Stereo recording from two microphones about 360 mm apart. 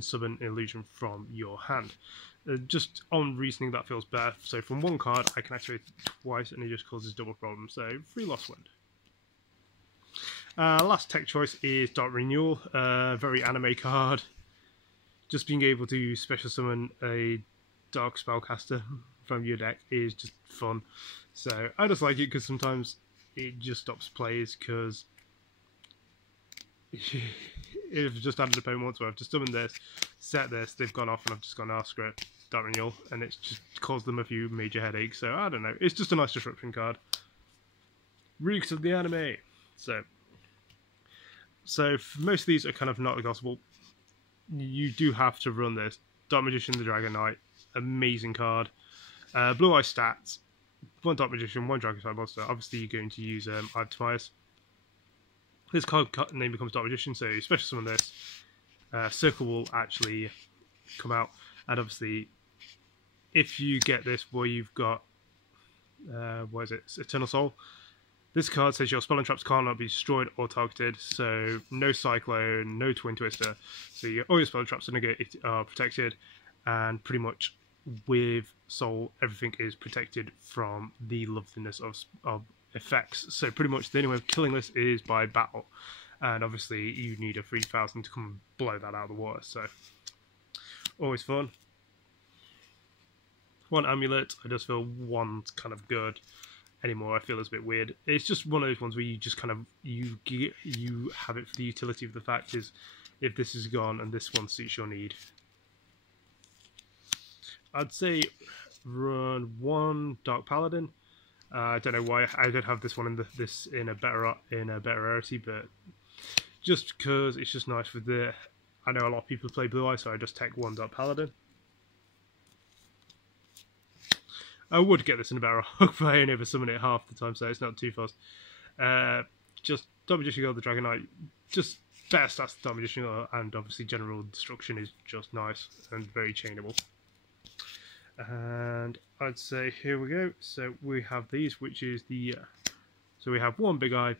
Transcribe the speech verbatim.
summon an illusion from your hand. Uh, just on reasoning, that feels better. So from one card, I can activate it twice, and it just causes double problems. So free Lost Wind. Uh, last tech choice is Dark Renewal. Uh, very anime card. Just being able to special summon a Dark Spellcaster from your deck is just fun. So I just like it because sometimes it just stops plays because if I've just had an opponent once where I've just summoned this, set this, they've gone off and I've just gone, oh, screw it, Dark Renewal, and it's just caused them a few major headaches. So I don't know, it's just a nice disruption card. Reeks of the anime. So, so most of these are kind of not gospel. You do have to run this. Dark Magician, the Dragon Knight, amazing card. Uh, Blue Eye stats, one Dark Magician, one Dragon Knight monster. Obviously you're going to use um, Timaeus. This card name becomes Dark Magician, so you special summon this. Uh, Circle will actually come out, and obviously, if you get this where you've got, uh, what is it, Eternal Soul, this card says your spell and traps cannot be destroyed or targeted, so no Cyclone, no Twin Twister, so your, all your spell and traps are, negate, are protected, and pretty much with Soul, everything is protected from the loveliness of, of effects. So pretty much the only way of killing this is by battle, and obviously you need a three thousand to come and blow that out of the water, so always fun. One Amulet, I just feel one's kind of good anymore. I feel it's a bit weird. It's just one of those ones where you just kind of you get, you have it for the utility of the fact is if this is gone and this one suits your need. I'd say run one Dark Paladin. Uh, I don't know why I don't have this one in the, this in a better in a better rarity, but just because it's just nice with the. I know a lot of people play Blue Eye, so I just take one Dark Paladin. I would get this in a better hook, but I only ever summon it half the time, so it's not too fast. Uh, just Dark Magician Girl, the Dragon Knight, just better stats than Dark Magician Girl, and obviously General Destruction is just nice and very chainable. And I'd say here we go. So we have these, which is the uh, so we have one Big Eye,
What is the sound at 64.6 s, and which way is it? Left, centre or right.
Speech, centre.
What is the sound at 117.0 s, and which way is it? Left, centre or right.
Speech, left.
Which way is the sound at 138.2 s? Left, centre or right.
Centre.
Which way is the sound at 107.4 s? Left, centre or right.
Centre.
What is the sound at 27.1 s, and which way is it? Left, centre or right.
Speech, left.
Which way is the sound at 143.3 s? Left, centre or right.
Centre.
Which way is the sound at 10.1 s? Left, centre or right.
Centre.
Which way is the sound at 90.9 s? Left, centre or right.
Centre.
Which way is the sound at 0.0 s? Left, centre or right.
Centre.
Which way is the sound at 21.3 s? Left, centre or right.
Centre.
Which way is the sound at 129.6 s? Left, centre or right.
Left.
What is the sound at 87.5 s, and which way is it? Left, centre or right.
Speech, centre.